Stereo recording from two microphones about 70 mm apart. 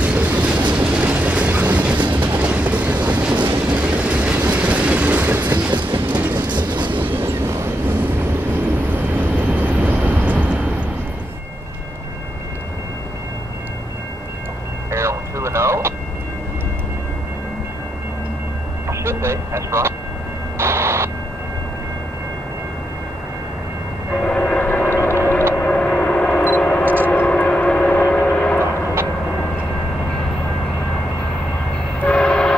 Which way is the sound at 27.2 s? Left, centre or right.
Centre.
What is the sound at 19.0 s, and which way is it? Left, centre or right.
Speech, right.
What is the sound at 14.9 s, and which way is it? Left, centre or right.
Vehicle, right.